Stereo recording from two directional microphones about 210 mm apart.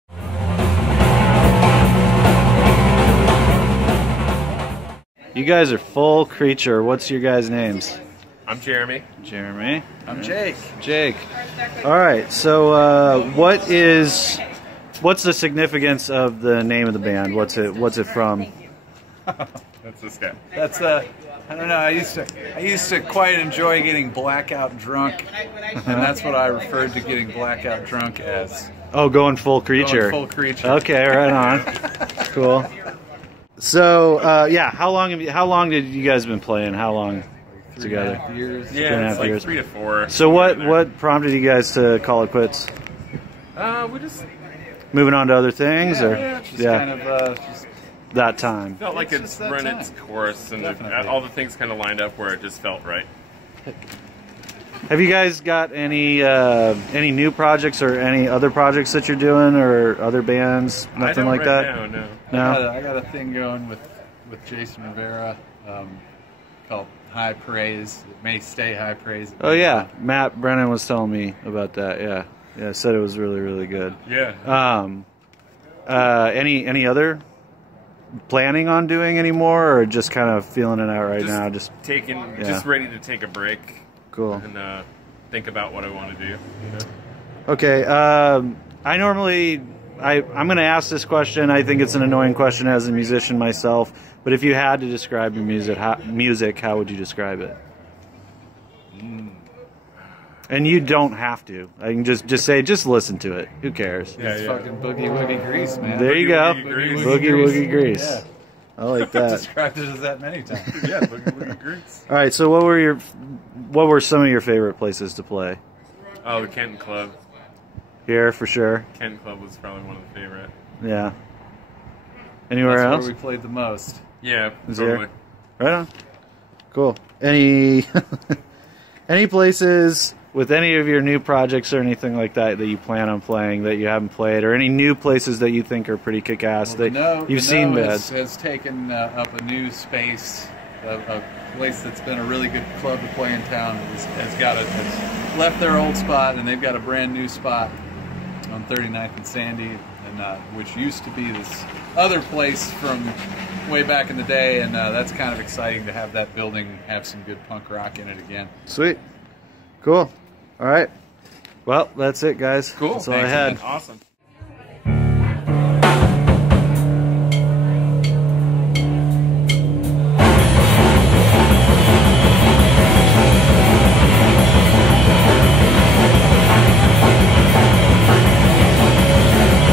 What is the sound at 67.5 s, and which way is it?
Speech, 15° left (ahead or behind).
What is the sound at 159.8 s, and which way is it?
Speech, 20° right (ahead or behind).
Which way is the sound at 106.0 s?
5° right (ahead or behind).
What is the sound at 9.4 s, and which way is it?
Speech, 5° right (ahead or behind).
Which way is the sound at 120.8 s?
15° right (ahead or behind).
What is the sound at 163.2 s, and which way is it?
Speech, 5° right (ahead or behind).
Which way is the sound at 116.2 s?
25° right (ahead or behind).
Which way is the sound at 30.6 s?
5° right (ahead or behind).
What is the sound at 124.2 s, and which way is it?
Speech, 25° right (ahead or behind).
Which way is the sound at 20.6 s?
10° left (ahead or behind).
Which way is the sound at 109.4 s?
10° left (ahead or behind).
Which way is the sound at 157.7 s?
20° left (ahead or behind).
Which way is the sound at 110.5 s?
20° right (ahead or behind).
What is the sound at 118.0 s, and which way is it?
Speech, 10° right (ahead or behind).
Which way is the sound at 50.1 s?
20° right (ahead or behind).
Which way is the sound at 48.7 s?
25° right (ahead or behind).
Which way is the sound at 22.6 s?
10° left (ahead or behind).